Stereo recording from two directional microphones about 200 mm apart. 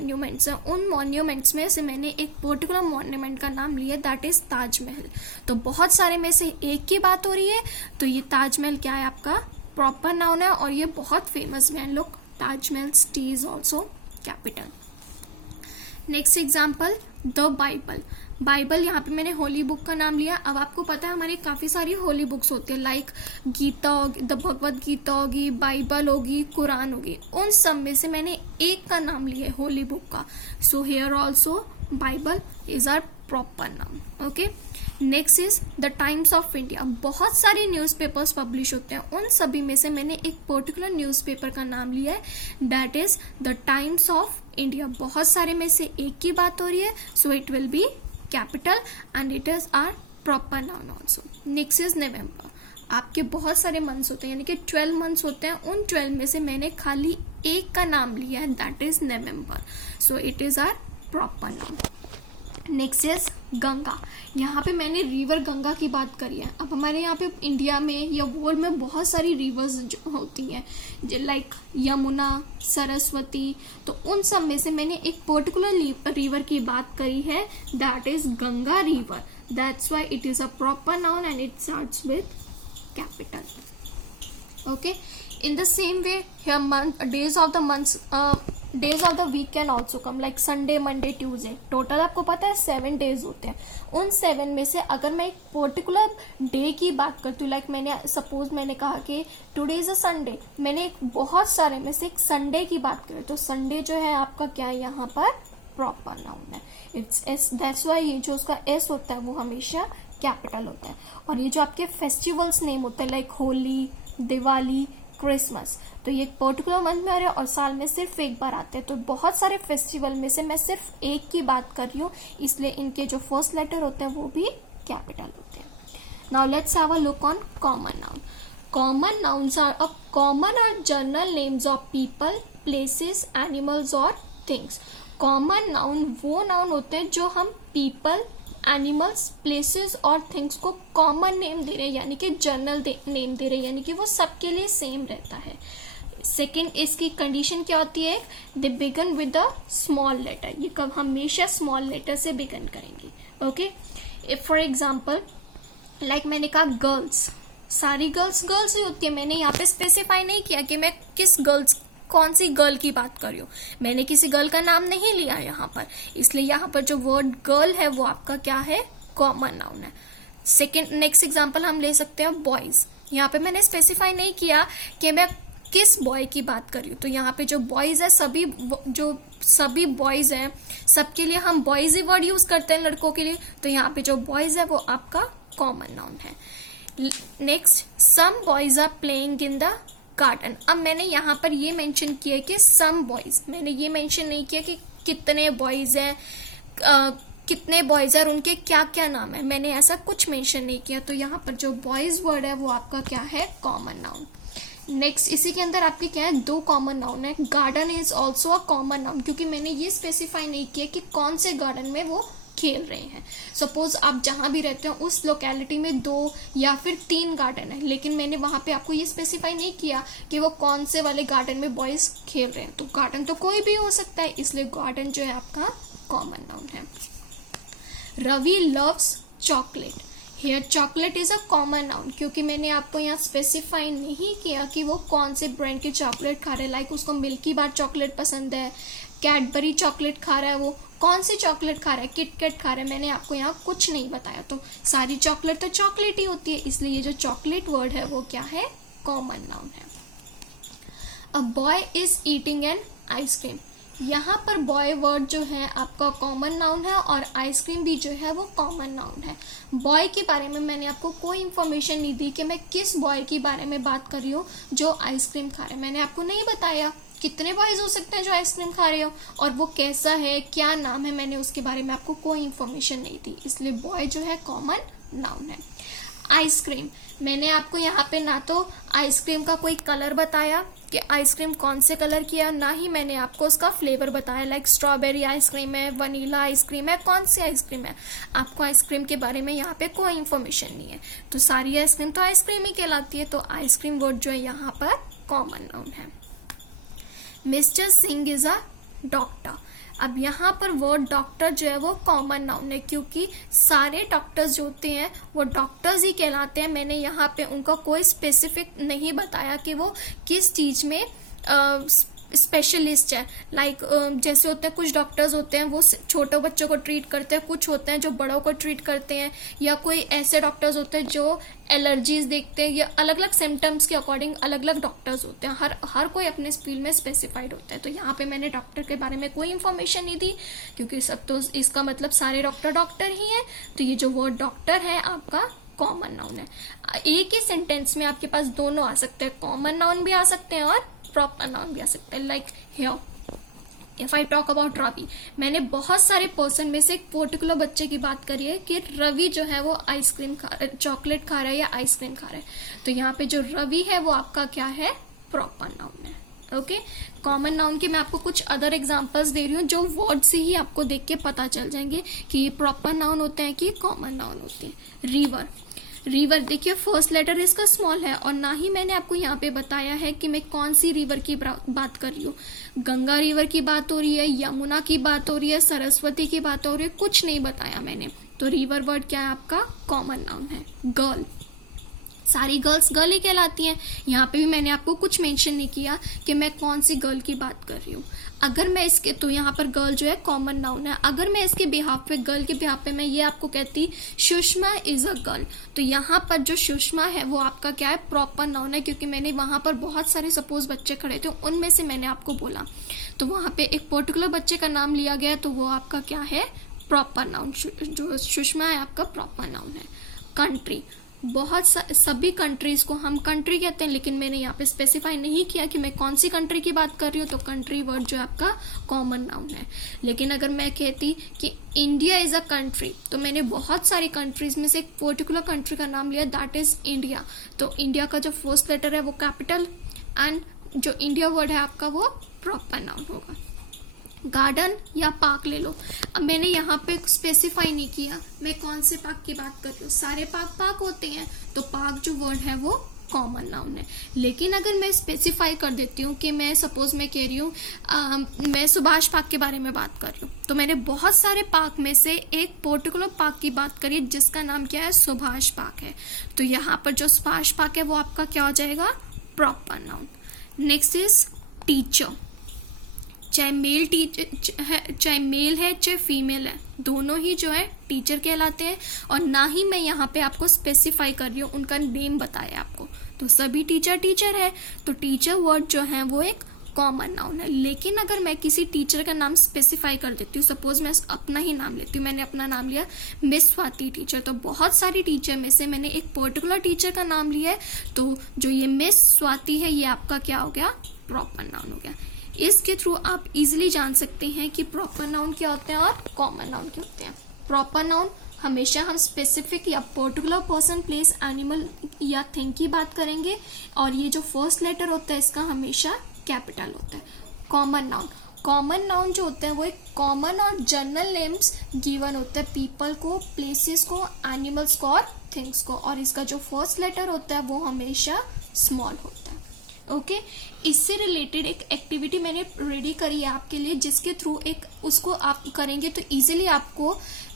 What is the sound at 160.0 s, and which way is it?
A woman's voice, 55° right (ahead or behind).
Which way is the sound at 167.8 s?
55° right (ahead or behind).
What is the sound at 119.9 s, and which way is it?
A woman's voice, 40° right (ahead or behind).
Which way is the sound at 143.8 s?
50° right (ahead or behind).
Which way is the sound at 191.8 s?
50° right (ahead or behind).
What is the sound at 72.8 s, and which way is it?
A woman's voice, 45° right (ahead or behind).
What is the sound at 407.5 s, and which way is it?
A woman's voice, 50° right (ahead or behind).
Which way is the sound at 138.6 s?
50° right (ahead or behind).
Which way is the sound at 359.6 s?
45° right (ahead or behind).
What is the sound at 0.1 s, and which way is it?
A woman's voice, 55° right (ahead or behind).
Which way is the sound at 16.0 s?
55° right (ahead or behind).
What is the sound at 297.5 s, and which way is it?
A woman's voice, 60° right (ahead or behind).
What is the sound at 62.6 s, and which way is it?
A woman's voice, 40° right (ahead or behind).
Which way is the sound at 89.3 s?
40° right (ahead or behind).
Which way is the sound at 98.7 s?
15° right (ahead or behind).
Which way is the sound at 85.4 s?
45° right (ahead or behind).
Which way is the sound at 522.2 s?
50° right (ahead or behind).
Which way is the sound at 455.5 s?
55° right (ahead or behind).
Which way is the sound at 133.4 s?
30° right (ahead or behind).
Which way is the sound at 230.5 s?
45° right (ahead or behind).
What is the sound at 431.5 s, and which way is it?
A woman's voice, 45° right (ahead or behind).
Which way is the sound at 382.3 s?
45° right (ahead or behind).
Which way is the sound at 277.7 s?
45° right (ahead or behind).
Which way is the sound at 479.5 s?
55° right (ahead or behind).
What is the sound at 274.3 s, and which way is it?
A woman's voice, 45° right (ahead or behind).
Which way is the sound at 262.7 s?
45° right (ahead or behind).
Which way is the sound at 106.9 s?
40° right (ahead or behind).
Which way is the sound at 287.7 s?
60° right (ahead or behind).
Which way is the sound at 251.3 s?
45° right (ahead or behind).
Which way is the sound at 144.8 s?
25° right (ahead or behind).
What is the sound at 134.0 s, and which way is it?
A woman's voice, 50° right (ahead or behind).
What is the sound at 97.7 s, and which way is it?
A woman's voice, 15° right (ahead or behind).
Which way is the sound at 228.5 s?
45° right (ahead or behind).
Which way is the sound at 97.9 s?
35° right (ahead or behind).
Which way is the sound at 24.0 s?
55° right (ahead or behind).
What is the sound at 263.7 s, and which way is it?
A woman's voice, 45° right (ahead or behind).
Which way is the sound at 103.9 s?
30° right (ahead or behind).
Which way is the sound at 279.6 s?
60° right (ahead or behind).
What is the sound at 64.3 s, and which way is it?
A woman's voice, 40° right (ahead or behind).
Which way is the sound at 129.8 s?
25° right (ahead or behind).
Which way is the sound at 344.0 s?
50° right (ahead or behind).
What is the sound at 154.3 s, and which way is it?
A woman's voice, 30° right (ahead or behind).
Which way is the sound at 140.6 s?
40° right (ahead or behind).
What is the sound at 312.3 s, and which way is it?
A woman's voice, 60° right (ahead or behind).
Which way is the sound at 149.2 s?
25° right (ahead or behind).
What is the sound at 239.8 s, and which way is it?
Speech, 45° right (ahead or behind).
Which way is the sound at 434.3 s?
50° right (ahead or behind).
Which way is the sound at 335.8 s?
50° right (ahead or behind).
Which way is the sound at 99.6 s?
35° right (ahead or behind).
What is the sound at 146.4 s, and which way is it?
A woman's voice, 25° right (ahead or behind).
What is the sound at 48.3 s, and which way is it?
A woman's voice, 55° right (ahead or behind).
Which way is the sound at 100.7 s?
20° right (ahead or behind).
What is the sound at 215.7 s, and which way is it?
A woman's voice, 40° right (ahead or behind).